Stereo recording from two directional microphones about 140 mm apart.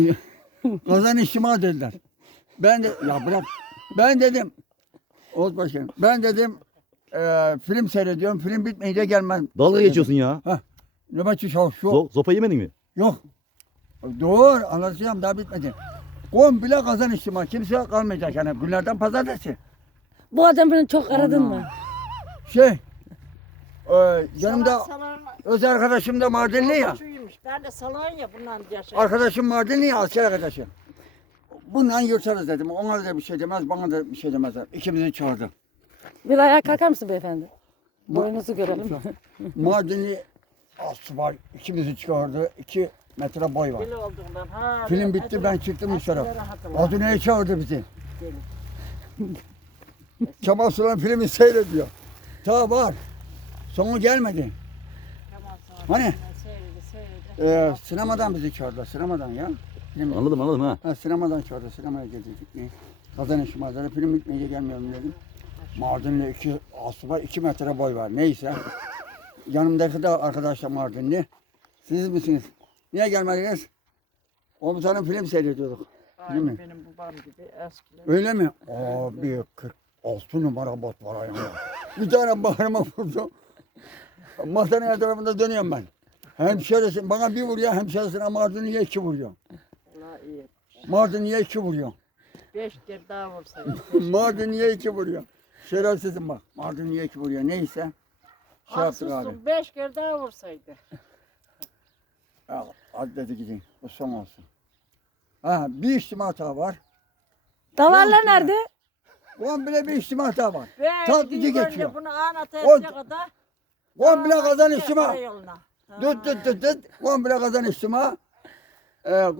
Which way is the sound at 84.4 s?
25° right (ahead or behind).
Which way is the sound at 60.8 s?
35° right (ahead or behind).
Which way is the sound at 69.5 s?
35° right (ahead or behind).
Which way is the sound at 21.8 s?
10° right (ahead or behind).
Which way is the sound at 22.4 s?
25° right (ahead or behind).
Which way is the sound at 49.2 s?
20° right (ahead or behind).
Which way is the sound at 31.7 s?
30° right (ahead or behind).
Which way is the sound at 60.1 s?
10° right (ahead or behind).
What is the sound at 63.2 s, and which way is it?
Speech, 30° right (ahead or behind).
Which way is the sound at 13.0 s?
35° right (ahead or behind).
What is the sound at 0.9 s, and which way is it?
Speech, 60° right (ahead or behind).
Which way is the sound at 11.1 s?
35° right (ahead or behind).